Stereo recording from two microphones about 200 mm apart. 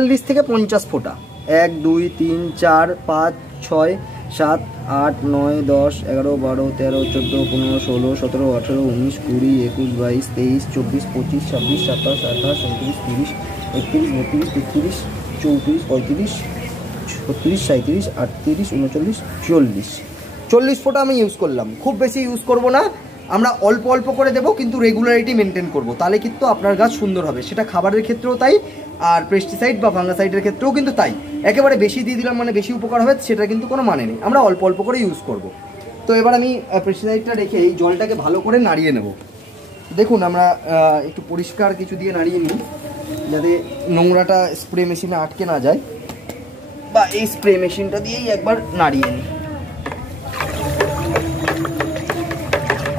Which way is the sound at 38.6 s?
60° right (ahead or behind).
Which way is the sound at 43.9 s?
50° right (ahead or behind).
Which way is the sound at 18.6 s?
15° right (ahead or behind).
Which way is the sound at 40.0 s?
20° right (ahead or behind).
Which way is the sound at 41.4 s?
55° right (ahead or behind).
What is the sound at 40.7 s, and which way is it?
Speech, 35° right (ahead or behind).